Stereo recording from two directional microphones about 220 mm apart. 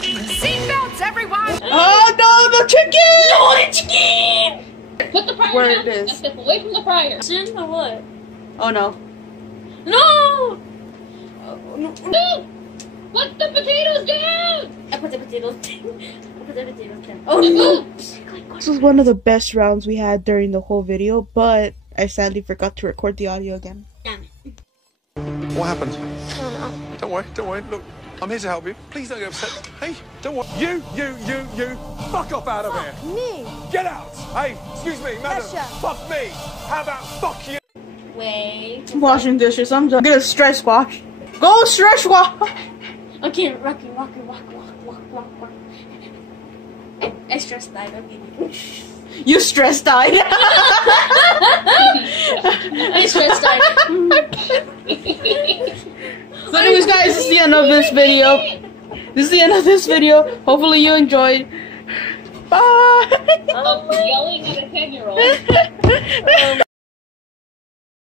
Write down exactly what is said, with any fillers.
Seatbelts, everyone! Oh no, the chicken! No, the chicken! Put the fryer Where down it is. and step away from the fryer. Or what? Oh no. No! Oh, no! No! Put the potatoes down! I put the potatoes down. I put the potatoes down. Oh no! This was one of the best rounds we had during the whole video, but I sadly forgot to record the audio again. Damn it. What happened? I don't know. Don't worry, don't worry. Look, I'm here to help you. Please don't get upset. Hey, don't worry. You, you, you, you, fuck off out of fuck here. me. Get out. Hey, excuse me, madam. Russia. Fuck me. How about fuck you? Wait. Washing dishes. I'm done. Get a stress wash. Go stress wash. Okay, rocky, rocky, walk, walk, walk, walk, walk. I, I stressed died. Okay. You stressed died. I stressed died. So anyways, guys, this is the end of this video. This is the end of this video. Hopefully you enjoyed. Bye. I'm yelling at a ten-year-old.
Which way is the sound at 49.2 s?
20° left (ahead or behind).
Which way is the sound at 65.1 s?
20° left (ahead or behind).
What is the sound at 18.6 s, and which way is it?
A woman's voice, 40° right (ahead or behind).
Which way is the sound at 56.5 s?
20° left (ahead or behind).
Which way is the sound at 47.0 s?
25° left (ahead or behind).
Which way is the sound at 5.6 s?
20° left (ahead or behind).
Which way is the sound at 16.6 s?
30° left (ahead or behind).